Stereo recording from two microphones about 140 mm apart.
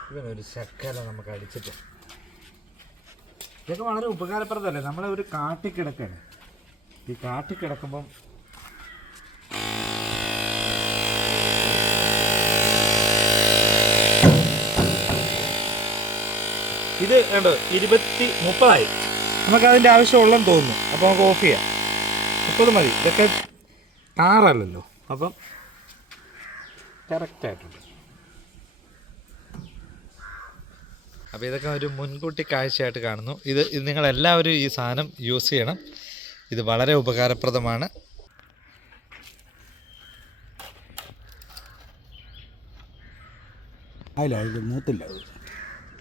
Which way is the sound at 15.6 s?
20° right (ahead or behind).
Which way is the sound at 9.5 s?
Centre (ahead or behind).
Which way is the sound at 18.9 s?
15° right (ahead or behind).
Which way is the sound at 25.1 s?
70° right (ahead or behind).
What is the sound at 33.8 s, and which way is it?
Speech, 20° right (ahead or behind).